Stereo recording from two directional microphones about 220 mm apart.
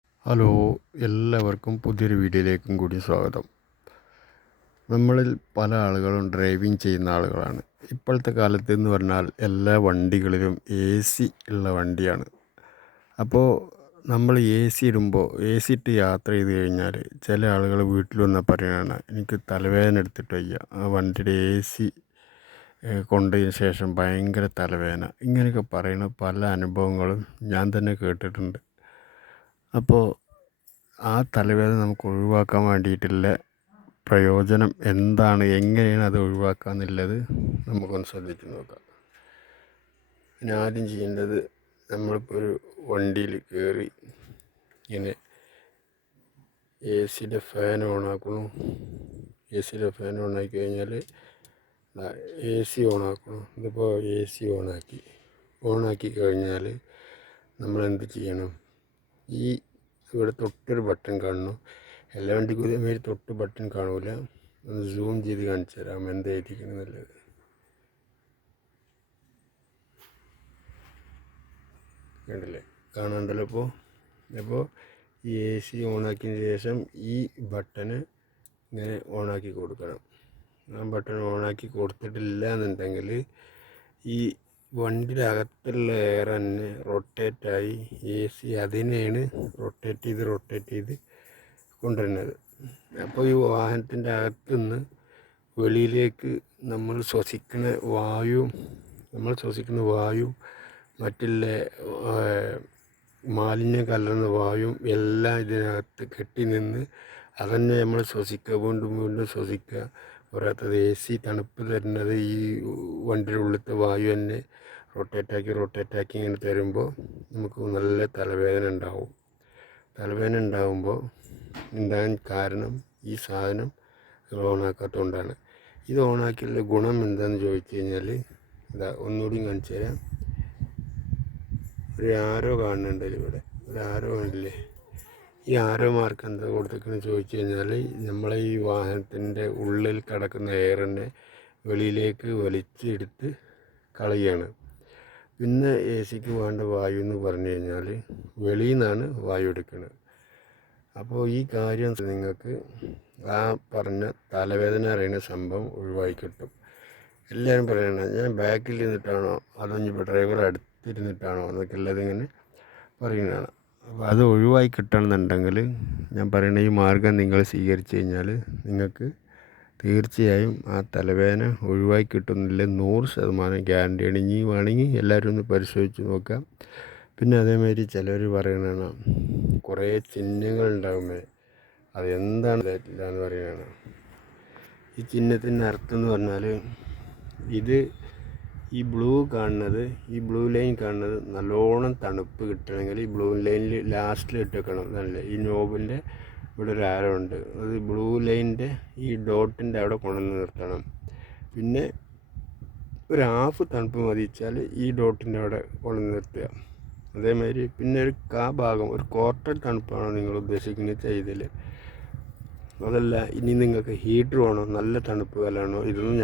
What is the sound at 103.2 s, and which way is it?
Speech, 15° left (ahead or behind).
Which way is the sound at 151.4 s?
20° left (ahead or behind).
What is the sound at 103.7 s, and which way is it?
Mantra, 15° left (ahead or behind).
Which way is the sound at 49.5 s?
25° left (ahead or behind).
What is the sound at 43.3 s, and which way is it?
Speech, 30° left (ahead or behind).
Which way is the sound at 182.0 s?
10° left (ahead or behind).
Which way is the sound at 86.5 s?
20° left (ahead or behind).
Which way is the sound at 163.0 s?
25° left (ahead or behind).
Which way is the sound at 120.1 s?
20° left (ahead or behind).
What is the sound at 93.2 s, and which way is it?
Mantra, 25° left (ahead or behind).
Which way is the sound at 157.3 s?
30° left (ahead or behind).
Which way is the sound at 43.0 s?
25° left (ahead or behind).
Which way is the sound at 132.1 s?
20° left (ahead or behind).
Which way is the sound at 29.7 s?
40° left (ahead or behind).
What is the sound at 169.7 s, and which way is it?
Speech, 30° left (ahead or behind).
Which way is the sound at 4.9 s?
10° left (ahead or behind).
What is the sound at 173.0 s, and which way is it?
Speech, 25° left (ahead or behind).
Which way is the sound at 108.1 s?
20° left (ahead or behind).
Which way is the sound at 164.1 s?
35° left (ahead or behind).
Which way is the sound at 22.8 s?
20° left (ahead or behind).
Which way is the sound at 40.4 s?
25° left (ahead or behind).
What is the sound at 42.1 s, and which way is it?
Speech, 35° left (ahead or behind).